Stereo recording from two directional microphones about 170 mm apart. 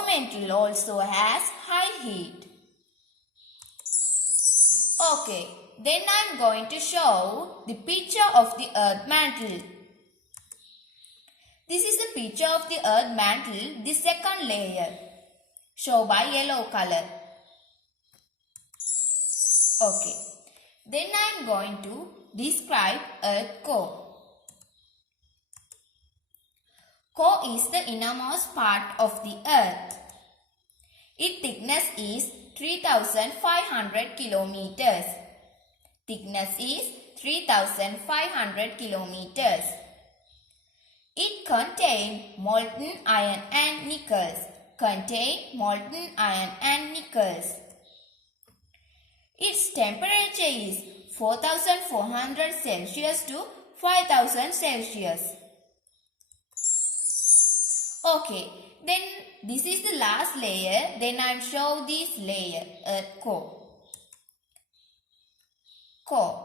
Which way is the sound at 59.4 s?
45° left (ahead or behind).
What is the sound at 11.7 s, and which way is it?
A woman's voice, 40° left (ahead or behind).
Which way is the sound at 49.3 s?
40° left (ahead or behind).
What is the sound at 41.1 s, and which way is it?
A woman's voice, 40° left (ahead or behind).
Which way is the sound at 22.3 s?
40° left (ahead or behind).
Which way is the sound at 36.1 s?
45° left (ahead or behind).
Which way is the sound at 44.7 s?
45° left (ahead or behind).